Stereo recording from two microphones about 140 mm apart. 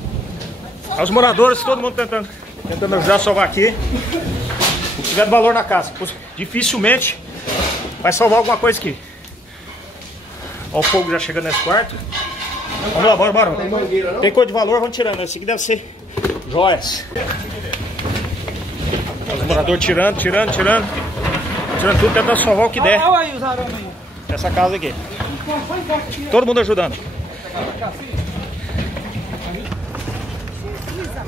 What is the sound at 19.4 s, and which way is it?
Speech, centre (ahead or behind).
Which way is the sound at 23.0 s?
15° right (ahead or behind).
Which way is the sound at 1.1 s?
25° left (ahead or behind).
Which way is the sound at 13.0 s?
25° left (ahead or behind).